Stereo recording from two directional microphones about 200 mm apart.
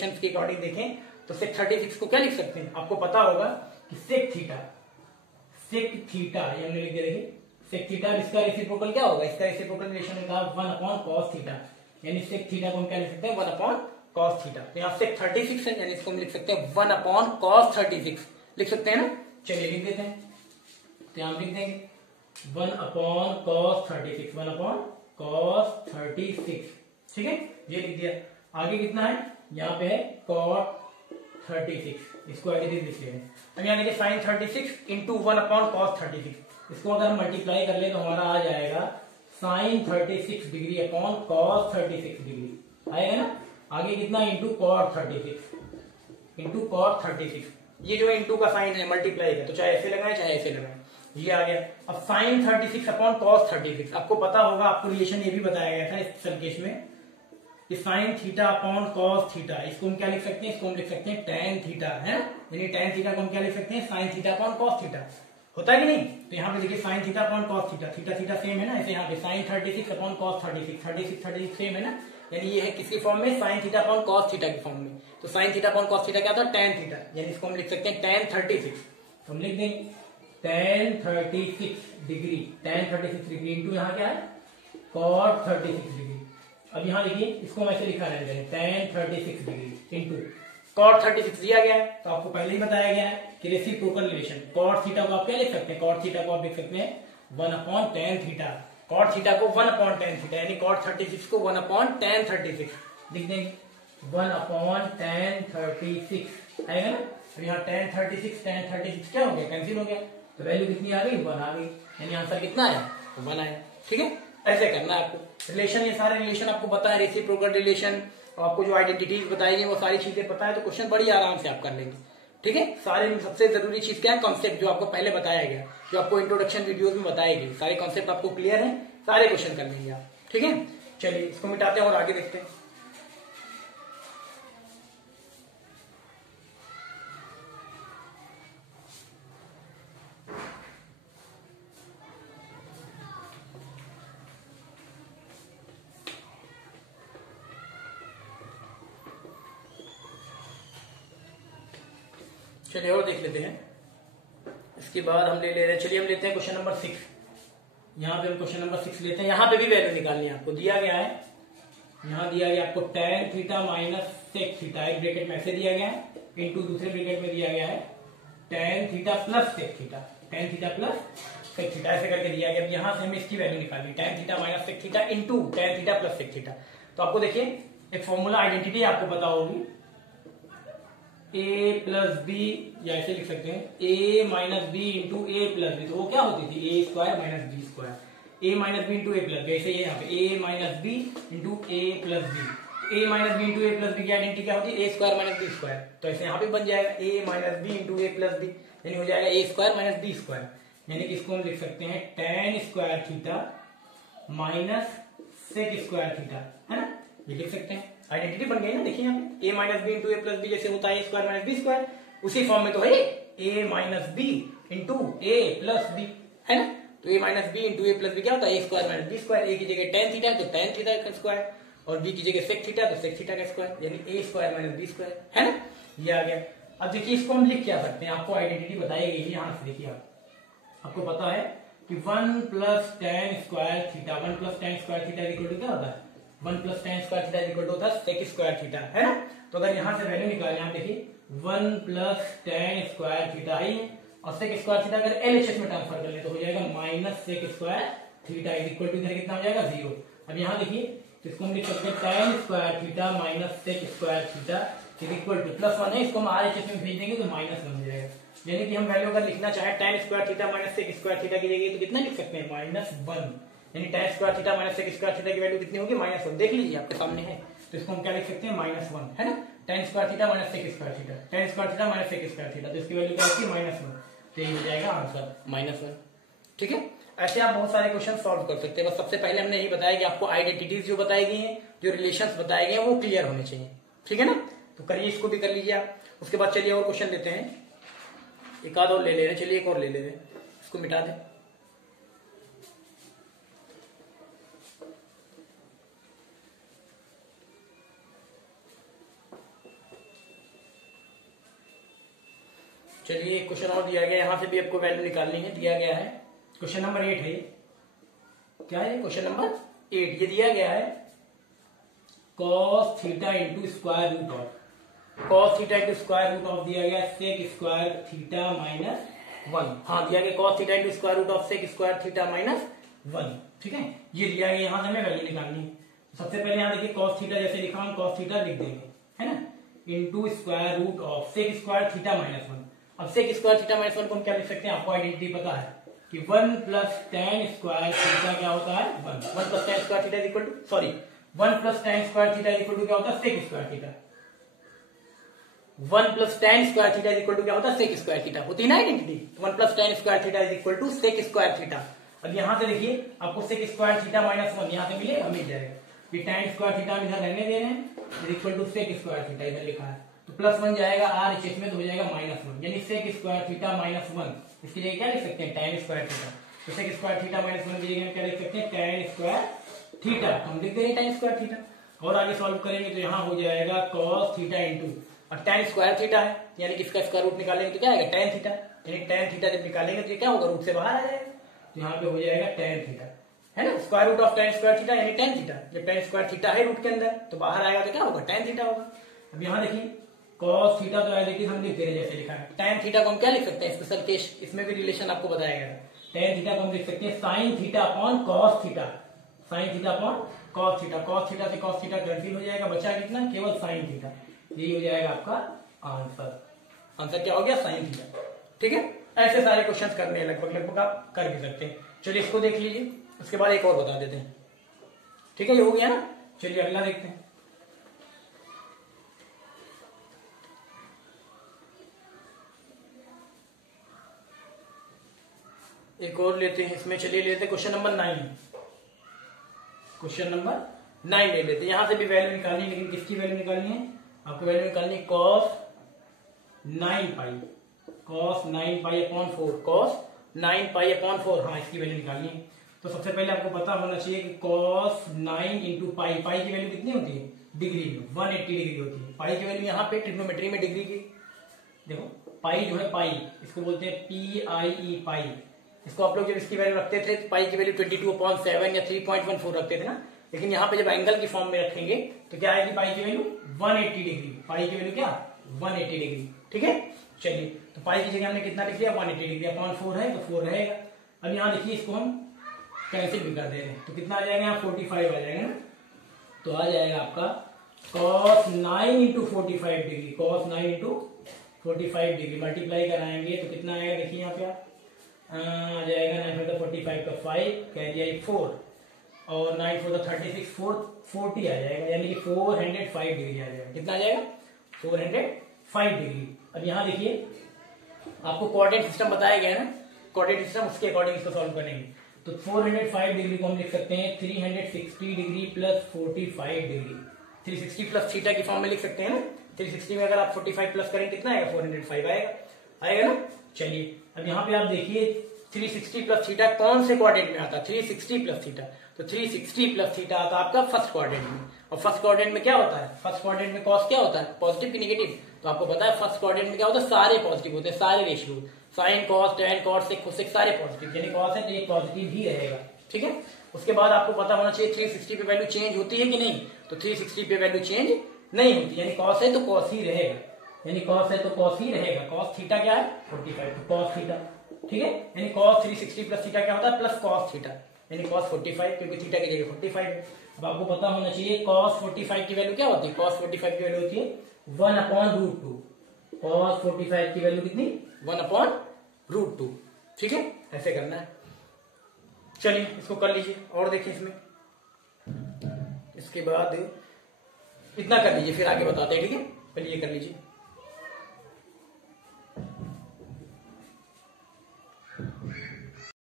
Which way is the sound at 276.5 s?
25° left (ahead or behind).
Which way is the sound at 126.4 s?
20° left (ahead or behind).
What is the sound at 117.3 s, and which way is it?
A man's voice, 25° left (ahead or behind).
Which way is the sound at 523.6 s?
25° left (ahead or behind).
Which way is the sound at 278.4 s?
25° left (ahead or behind).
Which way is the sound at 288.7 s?
15° left (ahead or behind).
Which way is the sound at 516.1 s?
20° left (ahead or behind).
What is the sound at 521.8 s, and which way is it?
A man's voice, 25° left (ahead or behind).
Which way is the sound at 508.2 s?
30° left (ahead or behind).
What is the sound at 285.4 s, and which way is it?
Speech, 20° left (ahead or behind).